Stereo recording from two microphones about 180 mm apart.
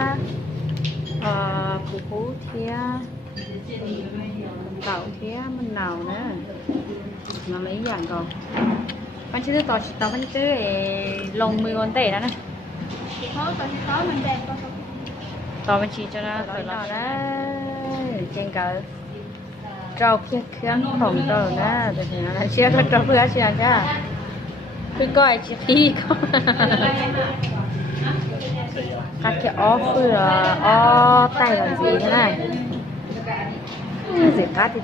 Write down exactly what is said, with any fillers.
ờ, phụ phú thía tàu thía mình nào nữa mà mấy dạng còn bánh chứ tàu tàu bánh chứ lồng mười con tệ đó nè tàu bánh chỉ cho nó phải lo đó trên cỡ trâu kia khăn phòng trâu đó thì nó là chia các trâu vừa chia ra cứ coi chỉ đi không các cái offer o tay làm gì thế này gì cá thì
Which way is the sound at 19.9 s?
15° left (ahead or behind).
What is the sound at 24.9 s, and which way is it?
A woman's voice, 25° left (ahead or behind).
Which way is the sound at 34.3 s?
15° left (ahead or behind).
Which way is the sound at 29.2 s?
15° left (ahead or behind).